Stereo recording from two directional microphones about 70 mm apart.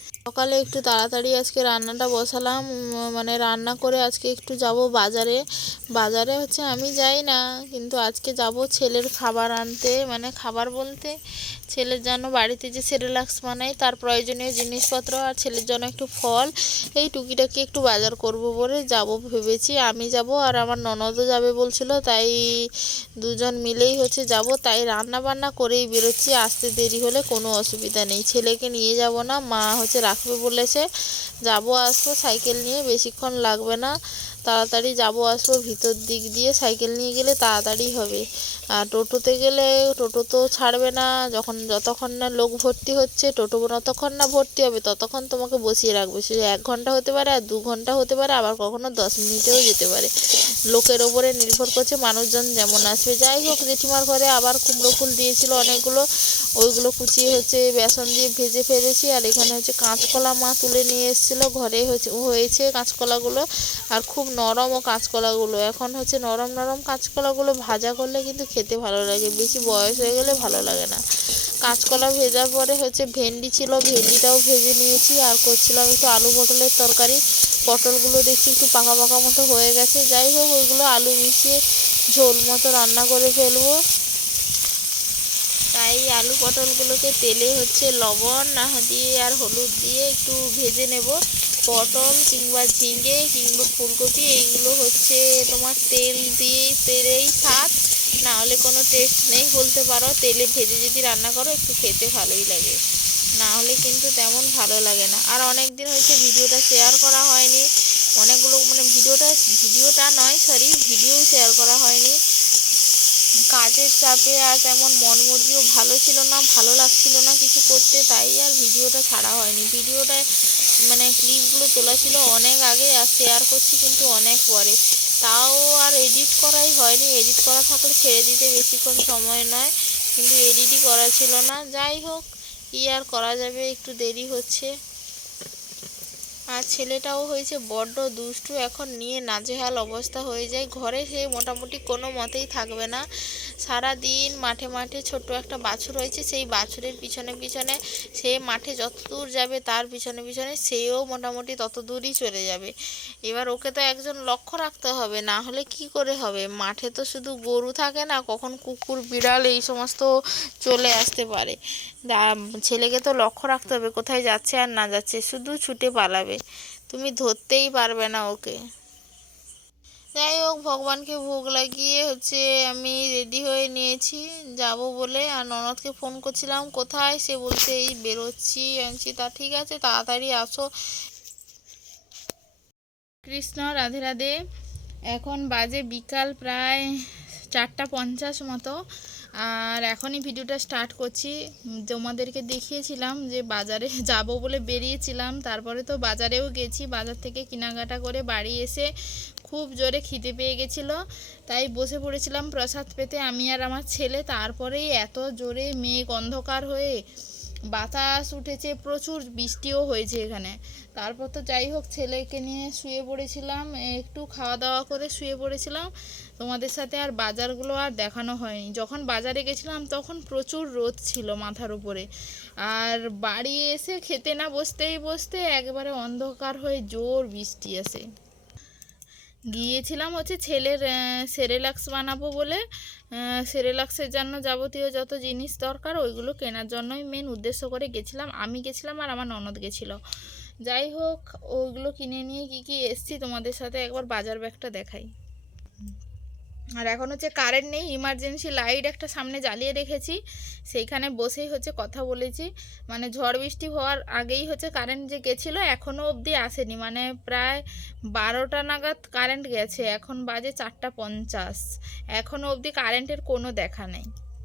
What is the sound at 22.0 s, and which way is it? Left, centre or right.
Speech, centre.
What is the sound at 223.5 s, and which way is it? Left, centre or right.
Speech, right.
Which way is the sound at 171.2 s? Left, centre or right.
Left.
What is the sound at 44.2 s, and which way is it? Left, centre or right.
Speech, centre.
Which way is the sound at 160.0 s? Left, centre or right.
Centre.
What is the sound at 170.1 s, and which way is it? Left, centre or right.
A woman's voice, centre.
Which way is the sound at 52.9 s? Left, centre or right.
Left.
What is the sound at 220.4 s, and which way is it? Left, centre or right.
Speech, right.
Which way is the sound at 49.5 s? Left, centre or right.
Centre.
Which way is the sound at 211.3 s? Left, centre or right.
Right.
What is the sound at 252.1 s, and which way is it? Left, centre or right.
Speech, right.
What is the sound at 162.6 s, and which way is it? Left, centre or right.
Speech, right.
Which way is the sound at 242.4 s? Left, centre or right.
Right.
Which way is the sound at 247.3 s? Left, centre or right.
Right.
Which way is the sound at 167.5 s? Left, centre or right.
Left.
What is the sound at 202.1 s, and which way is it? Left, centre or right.
Speech, right.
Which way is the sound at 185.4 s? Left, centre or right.
Right.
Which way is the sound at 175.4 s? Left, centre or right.
Left.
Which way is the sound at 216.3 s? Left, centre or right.
Right.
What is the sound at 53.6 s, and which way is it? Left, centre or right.
Speech, centre.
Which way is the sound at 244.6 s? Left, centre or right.
Right.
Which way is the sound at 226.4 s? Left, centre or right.
Right.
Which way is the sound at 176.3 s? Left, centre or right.
Left.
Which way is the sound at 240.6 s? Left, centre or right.
Right.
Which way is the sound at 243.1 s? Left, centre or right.
Right.